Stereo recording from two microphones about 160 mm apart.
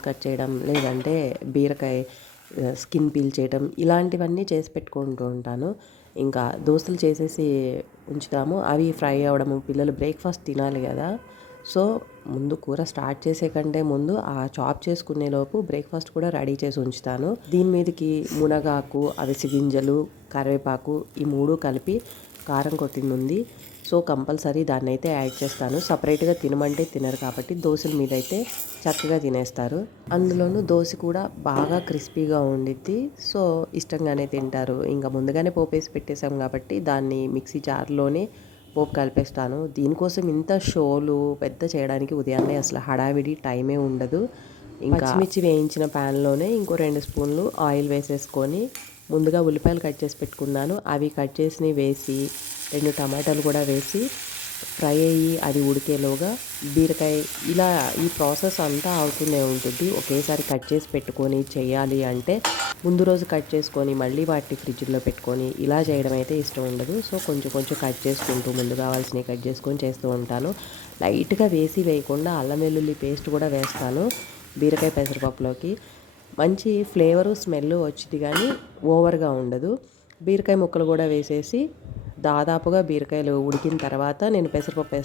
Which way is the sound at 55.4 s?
45° left (ahead or behind).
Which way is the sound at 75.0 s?
50° left (ahead or behind).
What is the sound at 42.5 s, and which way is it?
Speech, 45° left (ahead or behind).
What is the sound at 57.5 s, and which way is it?
Speech, 45° left (ahead or behind).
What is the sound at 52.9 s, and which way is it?
Speech, 45° left (ahead or behind).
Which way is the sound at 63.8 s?
45° left (ahead or behind).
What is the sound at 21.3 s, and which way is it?
A woman's voice, 45° left (ahead or behind).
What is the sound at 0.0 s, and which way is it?
Speech, 45° left (ahead or behind).